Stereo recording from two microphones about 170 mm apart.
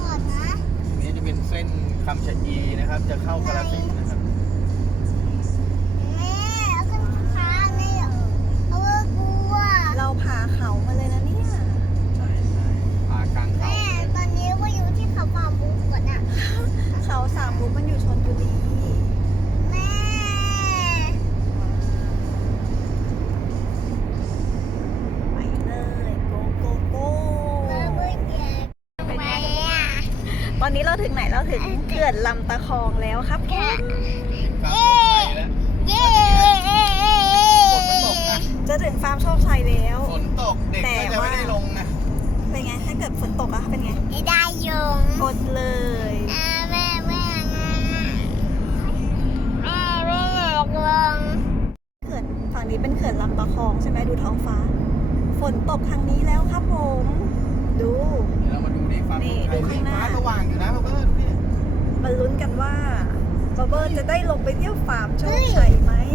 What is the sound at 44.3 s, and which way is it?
Child singing, 15° right (ahead or behind).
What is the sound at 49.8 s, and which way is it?
Child singing, 15° right (ahead or behind).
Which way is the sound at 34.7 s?
10° right (ahead or behind).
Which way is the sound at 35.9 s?
15° right (ahead or behind).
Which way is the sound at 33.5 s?
15° right (ahead or behind).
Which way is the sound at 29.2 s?
15° right (ahead or behind).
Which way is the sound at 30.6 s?
5° left (ahead or behind).